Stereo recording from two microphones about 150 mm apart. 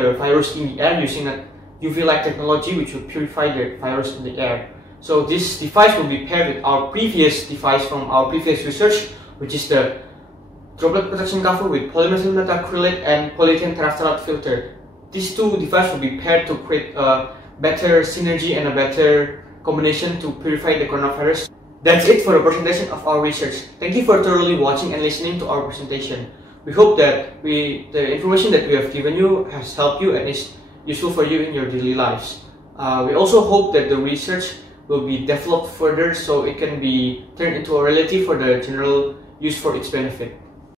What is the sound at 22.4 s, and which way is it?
Speech, 20° right (ahead or behind).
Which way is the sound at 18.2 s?
25° right (ahead or behind).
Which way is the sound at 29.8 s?
20° right (ahead or behind).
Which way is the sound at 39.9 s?
20° right (ahead or behind).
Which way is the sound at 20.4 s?
25° right (ahead or behind).